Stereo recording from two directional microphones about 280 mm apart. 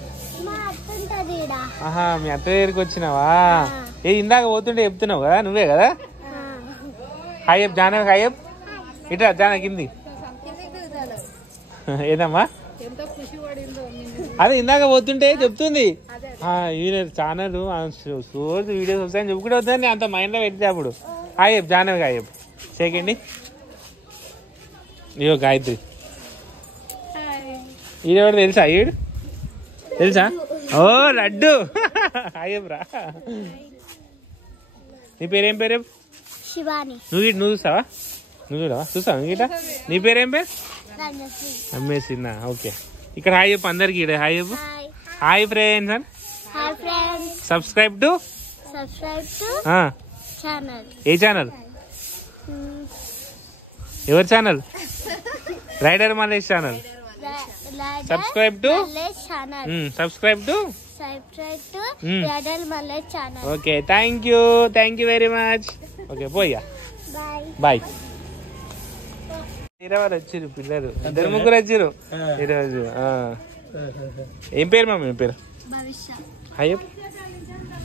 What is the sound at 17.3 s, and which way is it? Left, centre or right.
Speech, centre.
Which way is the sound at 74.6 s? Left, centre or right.
Centre.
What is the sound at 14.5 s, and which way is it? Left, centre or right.
Speech, centre.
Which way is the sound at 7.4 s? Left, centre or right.
Centre.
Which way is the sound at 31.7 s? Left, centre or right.
Left.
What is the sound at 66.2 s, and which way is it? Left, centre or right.
Speech, centre.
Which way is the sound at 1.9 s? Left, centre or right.
Centre.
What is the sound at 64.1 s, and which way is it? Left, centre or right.
Speech, centre.